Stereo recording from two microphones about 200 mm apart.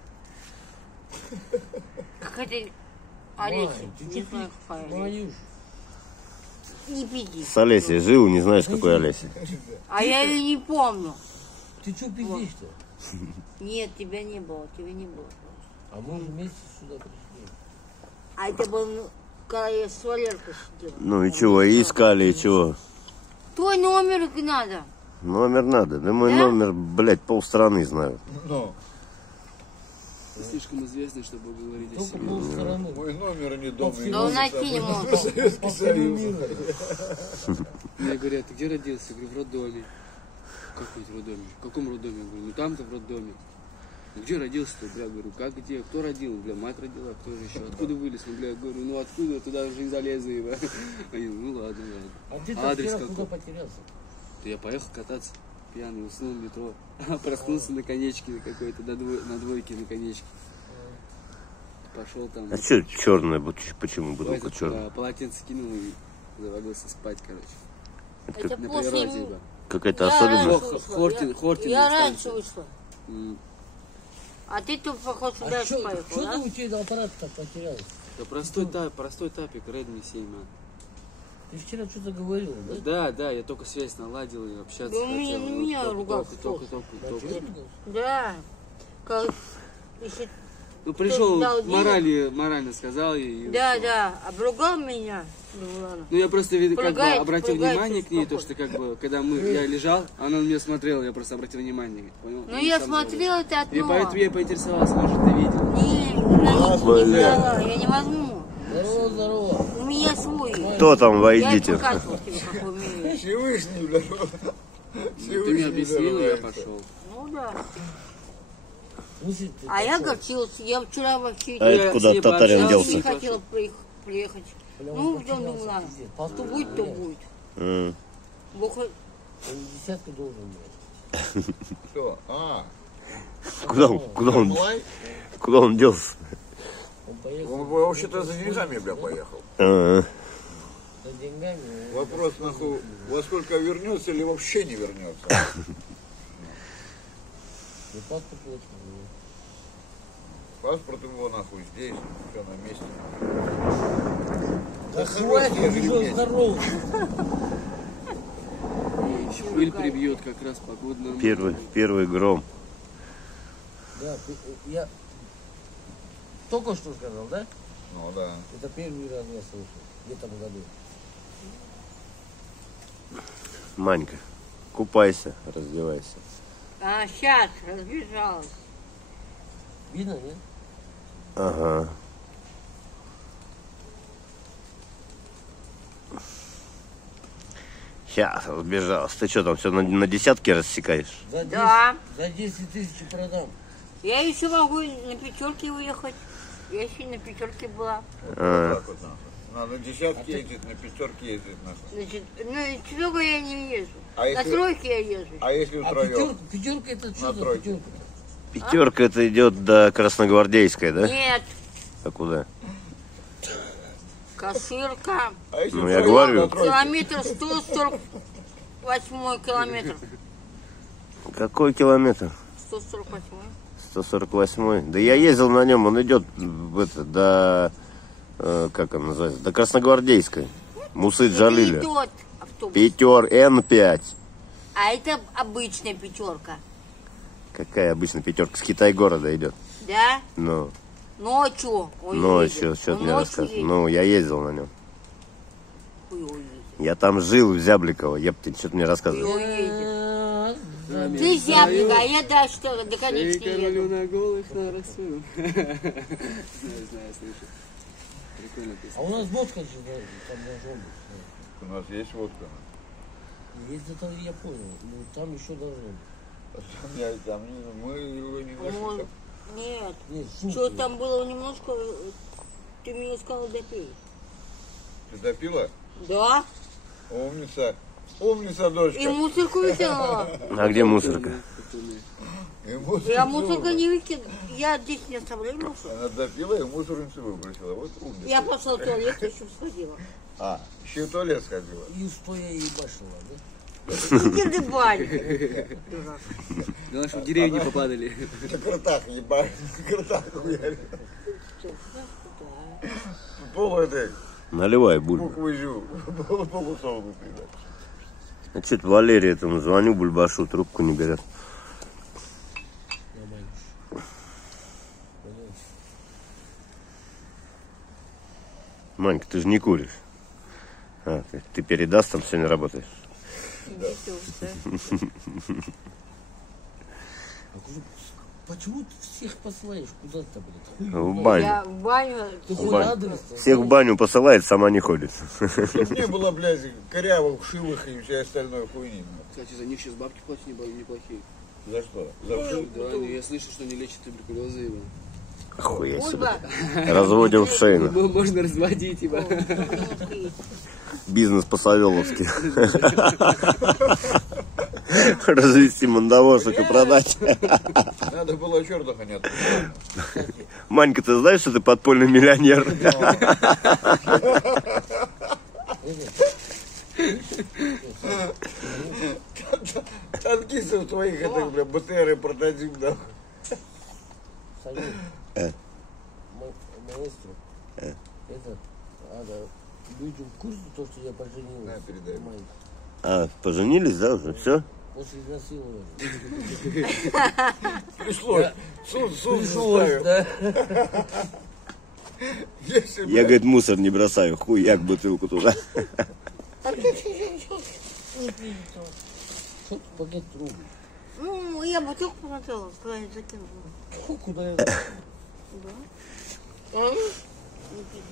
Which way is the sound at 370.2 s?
60° left (ahead or behind).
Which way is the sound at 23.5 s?
5° left (ahead or behind).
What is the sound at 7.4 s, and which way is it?
Speech, 45° left (ahead or behind).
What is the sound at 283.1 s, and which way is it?
Speech, 5° left (ahead or behind).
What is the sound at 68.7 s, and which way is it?
Speech, 25° right (ahead or behind).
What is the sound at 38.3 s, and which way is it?
Speech, 55° left (ahead or behind).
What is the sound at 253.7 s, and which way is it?
Speech, 50° left (ahead or behind).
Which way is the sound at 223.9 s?
15° left (ahead or behind).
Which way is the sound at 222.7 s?
Centre (ahead or behind).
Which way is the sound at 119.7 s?
10° left (ahead or behind).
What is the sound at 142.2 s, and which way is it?
Speech, 50° left (ahead or behind).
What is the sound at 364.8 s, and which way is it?
Dog, 35° left (ahead or behind).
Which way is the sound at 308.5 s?
15° left (ahead or behind).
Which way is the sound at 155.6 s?
55° left (ahead or behind).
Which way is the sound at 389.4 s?
10° right (ahead or behind).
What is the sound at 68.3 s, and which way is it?
Speech, centre (ahead or behind).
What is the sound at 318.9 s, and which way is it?
Speech, centre (ahead or behind).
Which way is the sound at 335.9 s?
40° left (ahead or behind).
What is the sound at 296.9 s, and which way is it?
Speech, 55° left (ahead or behind).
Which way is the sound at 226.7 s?
20° left (ahead or behind).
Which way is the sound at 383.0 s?
30° right (ahead or behind).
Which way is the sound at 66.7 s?
55° left (ahead or behind).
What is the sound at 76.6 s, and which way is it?
Speech, 40° right (ahead or behind).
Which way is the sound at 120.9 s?
35° left (ahead or behind).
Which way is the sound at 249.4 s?
45° right (ahead or behind).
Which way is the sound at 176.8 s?
50° left (ahead or behind).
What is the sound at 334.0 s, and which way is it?
Speech, 10° left (ahead or behind).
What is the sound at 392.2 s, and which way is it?
Speech, 65° left (ahead or behind).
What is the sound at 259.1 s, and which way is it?
Speech, 55° right (ahead or behind).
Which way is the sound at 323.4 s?
40° left (ahead or behind).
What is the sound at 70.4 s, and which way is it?
Speech, 50° left (ahead or behind).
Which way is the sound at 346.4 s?
50° left (ahead or behind).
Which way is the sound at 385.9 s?
60° left (ahead or behind).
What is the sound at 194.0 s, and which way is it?
Speech, 30° left (ahead or behind).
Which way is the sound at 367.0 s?
60° left (ahead or behind).